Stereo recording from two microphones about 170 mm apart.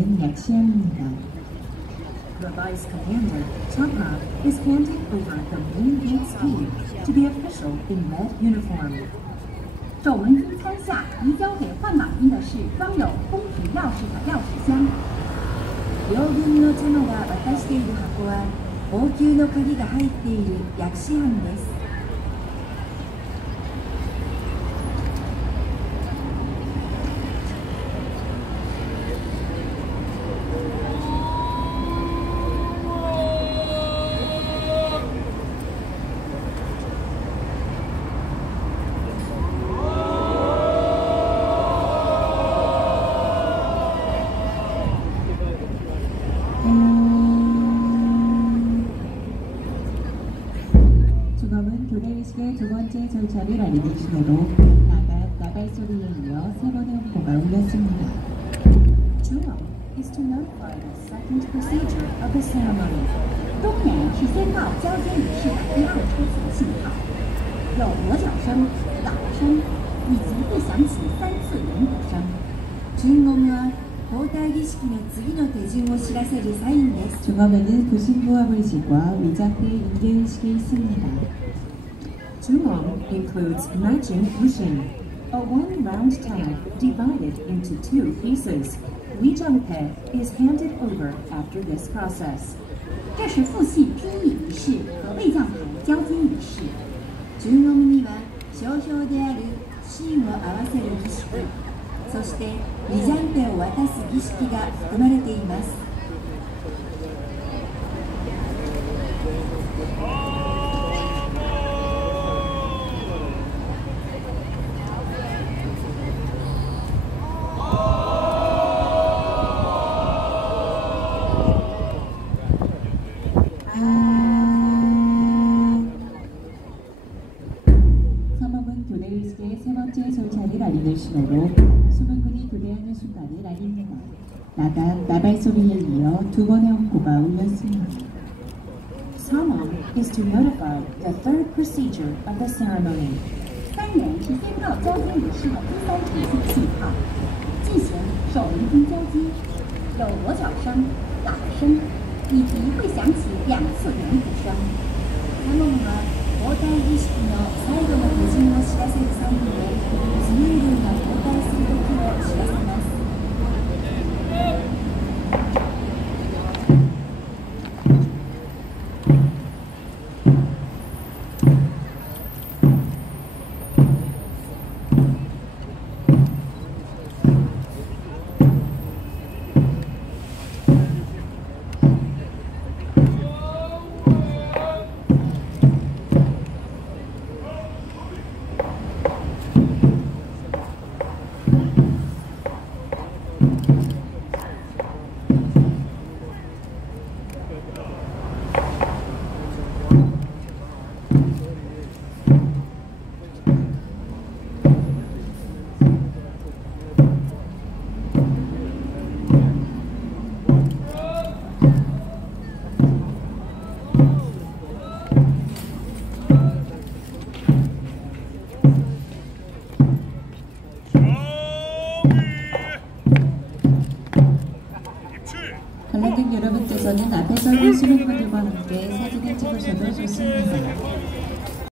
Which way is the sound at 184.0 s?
45° left (ahead or behind).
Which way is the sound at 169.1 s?
50° left (ahead or behind).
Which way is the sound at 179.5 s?
45° left (ahead or behind).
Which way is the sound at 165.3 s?
45° left (ahead or behind).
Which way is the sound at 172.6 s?
45° left (ahead or behind).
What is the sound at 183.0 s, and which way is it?
Vehicle, 45° left (ahead or behind).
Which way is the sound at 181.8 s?
45° left (ahead or behind).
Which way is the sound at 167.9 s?
45° left (ahead or behind).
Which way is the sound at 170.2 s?
45° left (ahead or behind).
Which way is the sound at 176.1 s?
45° left (ahead or behind).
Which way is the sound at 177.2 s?
45° left (ahead or behind).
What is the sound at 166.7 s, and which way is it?
Boat, 45° left (ahead or behind).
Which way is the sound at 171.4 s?
45° left (ahead or behind).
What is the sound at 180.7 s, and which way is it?
Music, 50° left (ahead or behind).